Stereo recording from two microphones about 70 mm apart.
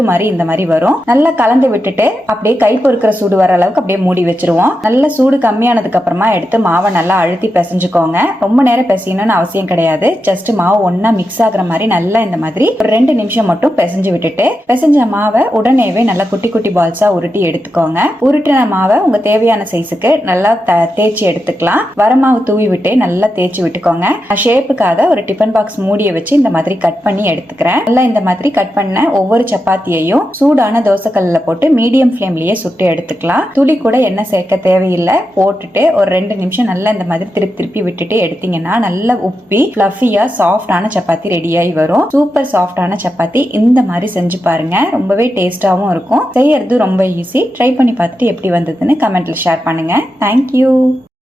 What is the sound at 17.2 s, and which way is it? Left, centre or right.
A woman's voice, right.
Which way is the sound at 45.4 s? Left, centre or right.
Right.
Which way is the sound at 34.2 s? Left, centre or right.
Right.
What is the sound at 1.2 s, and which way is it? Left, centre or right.
A woman's voice, right.